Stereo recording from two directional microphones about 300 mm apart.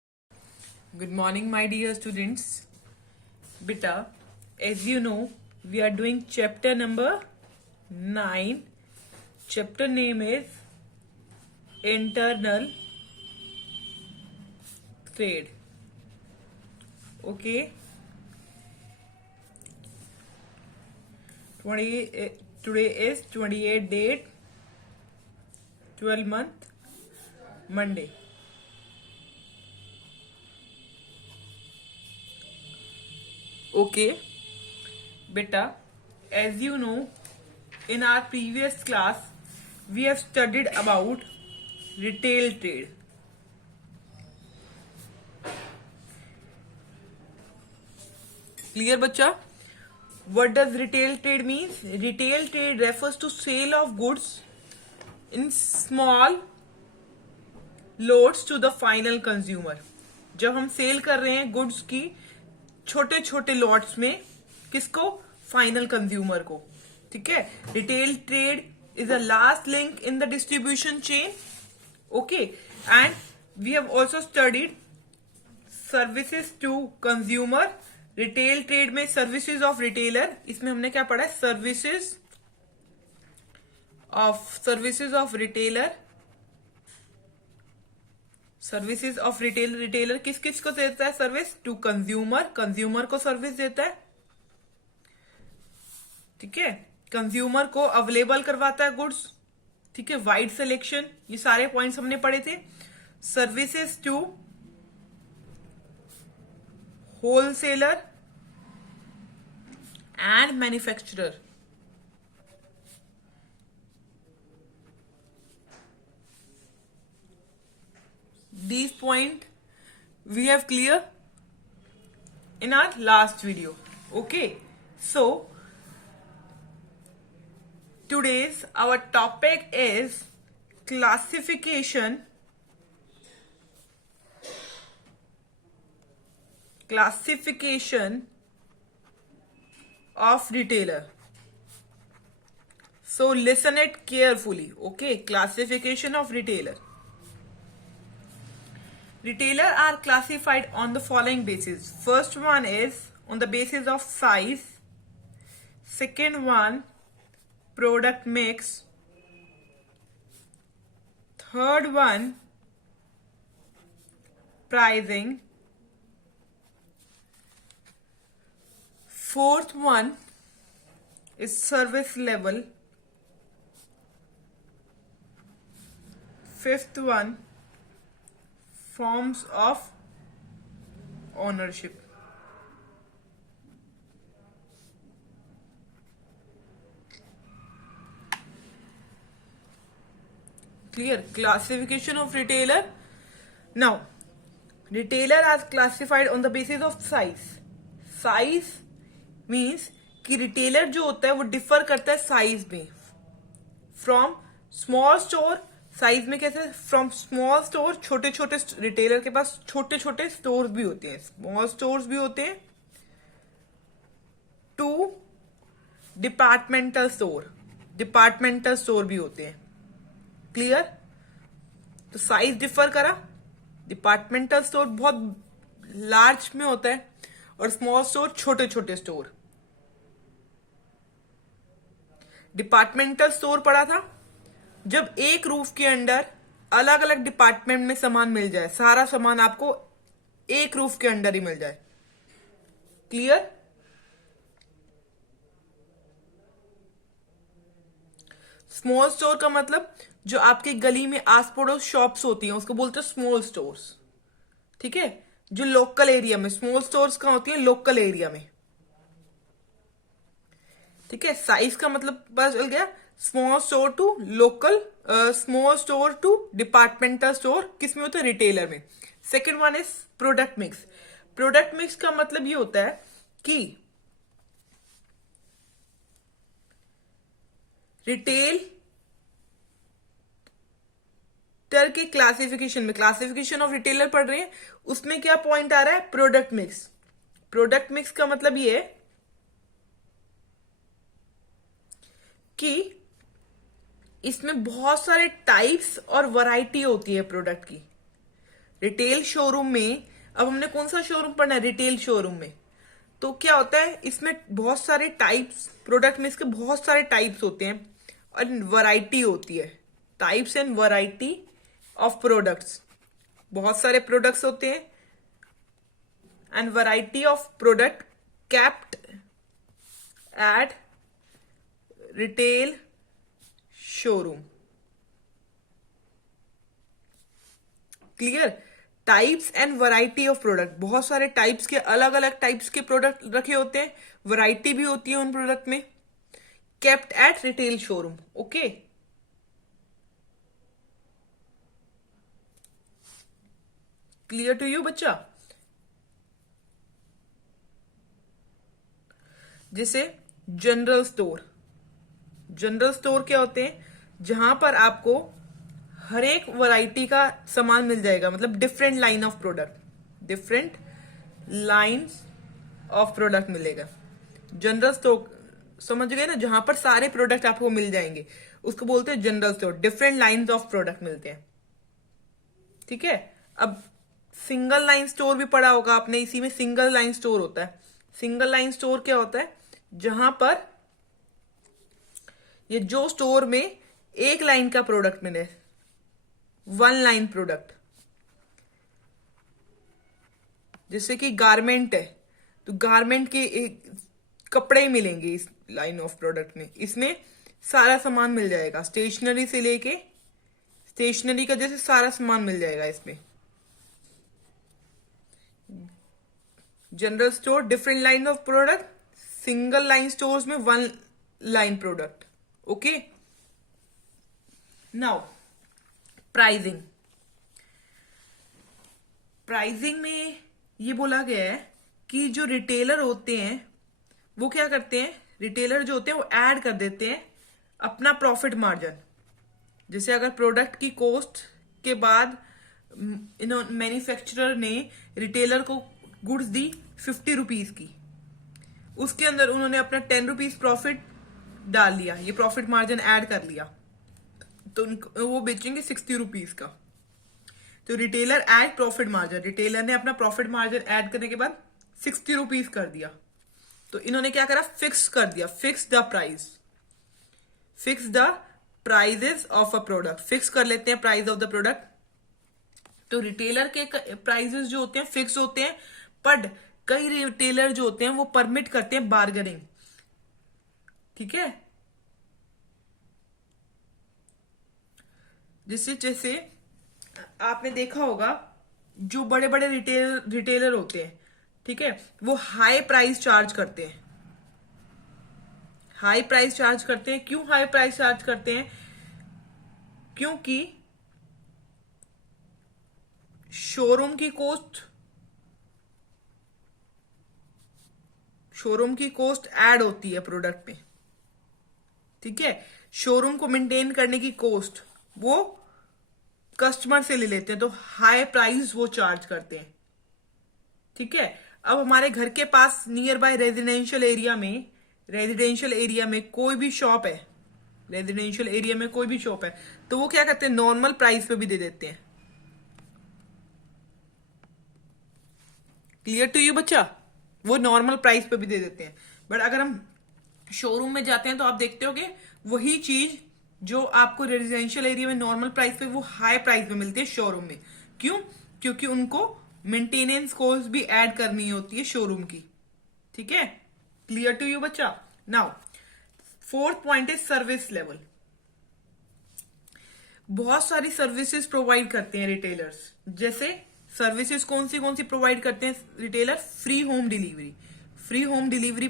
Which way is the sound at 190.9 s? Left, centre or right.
Left.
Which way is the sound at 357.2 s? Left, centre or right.
Left.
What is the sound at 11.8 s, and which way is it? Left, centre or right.
Speech, left.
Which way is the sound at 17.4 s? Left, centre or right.
Left.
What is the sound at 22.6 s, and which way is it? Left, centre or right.
Speech, left.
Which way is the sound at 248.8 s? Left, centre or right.
Left.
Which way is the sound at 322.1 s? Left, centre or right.
Left.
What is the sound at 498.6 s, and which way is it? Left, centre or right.
Speech, left.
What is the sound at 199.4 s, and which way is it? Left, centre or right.
A woman's voice, left.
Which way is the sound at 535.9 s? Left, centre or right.
Left.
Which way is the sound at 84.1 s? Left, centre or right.
Left.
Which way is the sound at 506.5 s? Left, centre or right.
Left.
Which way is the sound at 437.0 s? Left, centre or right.
Left.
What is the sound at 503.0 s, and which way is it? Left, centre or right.
Speech, left.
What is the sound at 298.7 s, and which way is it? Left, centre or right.
A woman's voice, left.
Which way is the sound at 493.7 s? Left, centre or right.
Left.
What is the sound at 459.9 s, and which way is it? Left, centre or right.
Speech, left.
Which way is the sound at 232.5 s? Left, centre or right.
Left.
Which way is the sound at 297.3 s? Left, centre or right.
Left.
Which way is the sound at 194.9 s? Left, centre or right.
Left.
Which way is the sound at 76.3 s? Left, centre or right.
Left.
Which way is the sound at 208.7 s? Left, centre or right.
Left.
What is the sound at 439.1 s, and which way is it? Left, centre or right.
A woman's voice, left.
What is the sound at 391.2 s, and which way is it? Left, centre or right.
Speech, left.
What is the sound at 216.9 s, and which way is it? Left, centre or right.
Speech, left.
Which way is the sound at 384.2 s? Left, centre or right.
Left.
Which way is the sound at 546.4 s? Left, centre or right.
Left.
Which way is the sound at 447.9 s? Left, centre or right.
Left.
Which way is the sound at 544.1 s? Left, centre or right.
Left.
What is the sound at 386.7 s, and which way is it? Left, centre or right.
Speech, left.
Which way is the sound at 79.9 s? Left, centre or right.
Left.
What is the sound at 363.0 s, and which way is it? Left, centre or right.
Speech, left.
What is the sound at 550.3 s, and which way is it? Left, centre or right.
Speech, left.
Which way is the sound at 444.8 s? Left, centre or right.
Left.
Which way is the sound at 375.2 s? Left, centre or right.
Left.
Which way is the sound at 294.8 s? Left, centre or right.
Left.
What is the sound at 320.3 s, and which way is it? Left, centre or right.
Speech, left.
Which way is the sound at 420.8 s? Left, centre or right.
Left.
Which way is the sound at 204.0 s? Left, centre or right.
Left.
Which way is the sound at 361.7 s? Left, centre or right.
Left.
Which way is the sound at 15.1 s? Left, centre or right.
Left.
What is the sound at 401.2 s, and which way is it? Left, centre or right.
A woman's voice, left.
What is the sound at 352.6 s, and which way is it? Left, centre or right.
Speech, left.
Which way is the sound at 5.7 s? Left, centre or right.
Left.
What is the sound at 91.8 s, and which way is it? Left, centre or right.
A woman's voice, left.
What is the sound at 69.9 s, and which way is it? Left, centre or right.
Speech, left.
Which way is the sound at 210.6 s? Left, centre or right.
Left.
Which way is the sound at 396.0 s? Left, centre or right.
Left.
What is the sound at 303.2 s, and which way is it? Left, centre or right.
Speech, left.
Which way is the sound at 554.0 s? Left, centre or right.
Left.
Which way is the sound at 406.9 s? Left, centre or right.
Left.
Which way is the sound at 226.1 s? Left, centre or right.
Left.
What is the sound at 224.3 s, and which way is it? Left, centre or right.
Speech, left.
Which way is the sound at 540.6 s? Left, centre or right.
Left.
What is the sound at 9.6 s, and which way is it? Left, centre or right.
Speech, left.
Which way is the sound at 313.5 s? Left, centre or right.
Left.